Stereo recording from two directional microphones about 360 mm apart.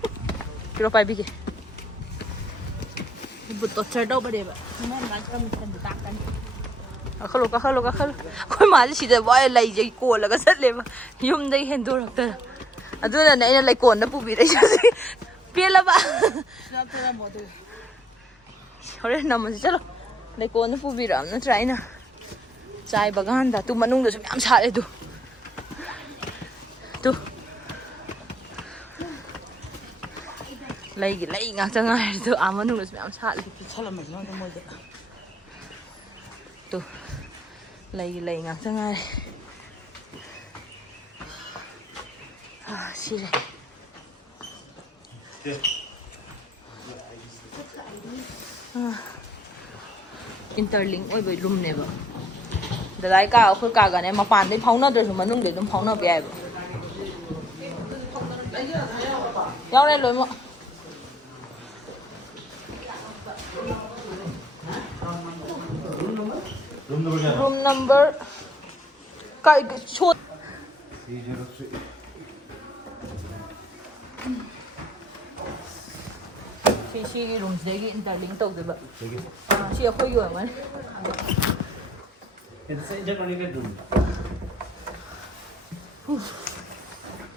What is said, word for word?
Kilo pa bigay. Butot sir daw ba diba? Naman kami sa dutakan. Akalo akalo akalo. Koy mali sida boy lai jai ko laga satle ba. Yum dai hendur ta. Aduna na ina lai ko na pubi dai. Pela ba. Satra mo do. Hore naman chalo. Lai ko na pubi ram na try na. Chai bagan da tu manung da sum yam sale tu. Tu. Lai cái lai ngạc cho ngay từ ám vào nung là mẹ sát đi sao là mình nói cái môi vậy tu lai cái lai ngạc cho ngay à xí này à interlink ôi bởi lùm này vợ để lại cả khơi cả cái này mà phản đến phóng nó được mà nung để nó phóng nó về nhau đây rồi mà room number cái chốt chị chị room đấy cái interlink tàu rồi vậy chị ở khơi rồi mà it's just only bedroom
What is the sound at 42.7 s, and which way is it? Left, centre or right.
Whispering, centre.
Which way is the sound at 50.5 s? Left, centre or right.
Left.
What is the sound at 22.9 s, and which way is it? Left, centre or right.
Speech, centre.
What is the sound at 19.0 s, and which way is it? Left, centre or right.
Speech, centre.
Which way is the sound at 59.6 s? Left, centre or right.
Centre.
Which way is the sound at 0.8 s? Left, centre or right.
Centre.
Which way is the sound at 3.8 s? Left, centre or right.
Centre.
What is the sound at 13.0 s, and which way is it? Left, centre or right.
Speech, centre.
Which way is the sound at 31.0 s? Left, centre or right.
Centre.